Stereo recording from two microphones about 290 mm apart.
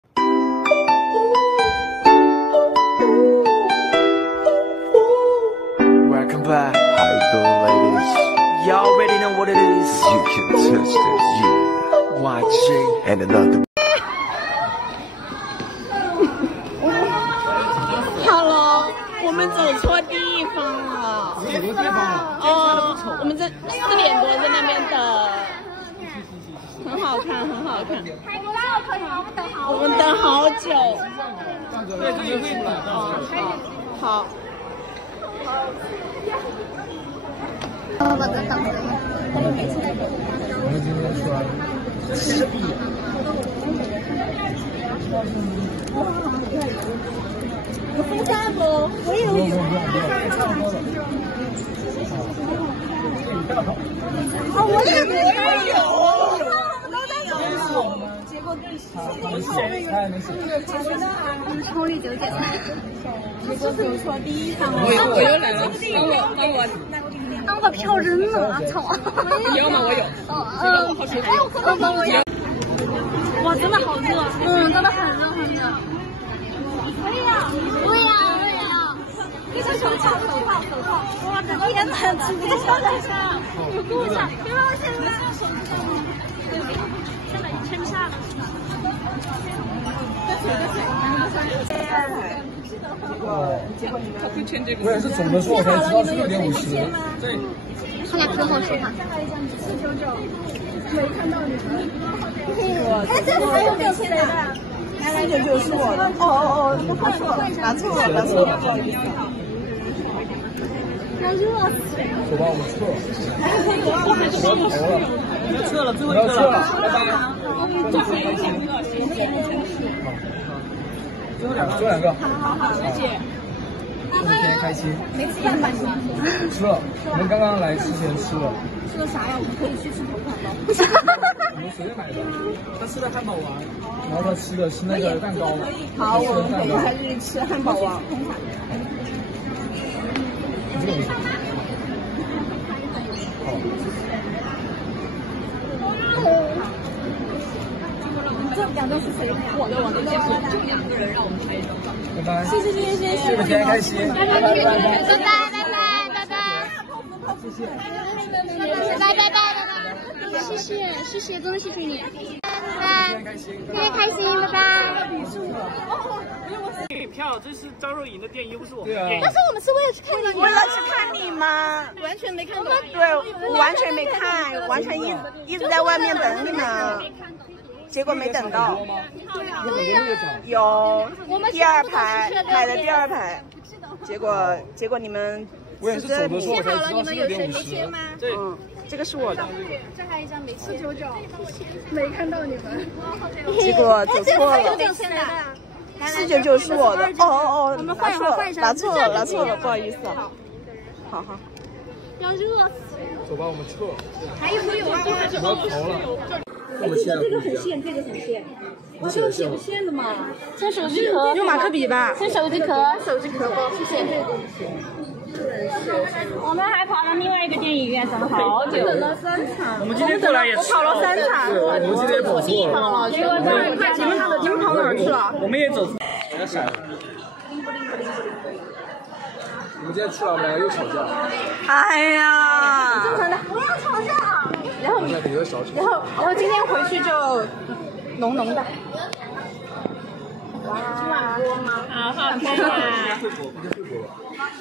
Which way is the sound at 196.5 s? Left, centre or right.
Centre.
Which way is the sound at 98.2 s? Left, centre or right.
Centre.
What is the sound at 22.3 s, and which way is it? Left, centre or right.
Sheep, centre.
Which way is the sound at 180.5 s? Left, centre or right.
Centre.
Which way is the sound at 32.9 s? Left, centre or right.
Centre.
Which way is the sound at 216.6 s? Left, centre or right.
Centre.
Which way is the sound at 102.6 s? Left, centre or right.
Centre.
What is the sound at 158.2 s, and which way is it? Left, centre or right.
Chatter, centre.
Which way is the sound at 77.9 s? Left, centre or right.
Centre.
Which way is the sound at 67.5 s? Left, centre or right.
Centre.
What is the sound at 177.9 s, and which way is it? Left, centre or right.
Speech, centre.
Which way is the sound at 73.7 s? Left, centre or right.
Centre.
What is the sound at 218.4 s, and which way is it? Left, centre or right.
A man's voice, centre.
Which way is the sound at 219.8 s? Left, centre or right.
Centre.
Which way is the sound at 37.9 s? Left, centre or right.
Centre.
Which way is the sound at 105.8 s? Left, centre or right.
Centre.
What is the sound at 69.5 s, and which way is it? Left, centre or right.
Speech, right.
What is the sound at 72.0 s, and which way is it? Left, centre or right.
Speech, right.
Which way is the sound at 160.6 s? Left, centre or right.
Centre.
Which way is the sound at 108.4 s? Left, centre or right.
Left.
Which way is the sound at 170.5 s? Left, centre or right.
Centre.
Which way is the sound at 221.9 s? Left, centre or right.
Centre.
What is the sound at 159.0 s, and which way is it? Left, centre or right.
Children playing, centre.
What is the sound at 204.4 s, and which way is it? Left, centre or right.
A man's voice, centre.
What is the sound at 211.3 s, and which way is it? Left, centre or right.
A man's voice, centre.